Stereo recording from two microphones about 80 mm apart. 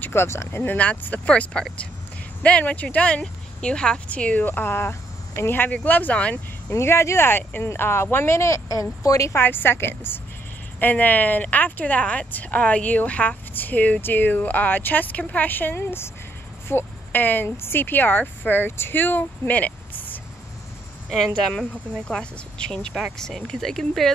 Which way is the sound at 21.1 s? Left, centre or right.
Centre.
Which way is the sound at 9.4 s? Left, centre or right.
Left.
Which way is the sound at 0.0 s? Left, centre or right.
Left.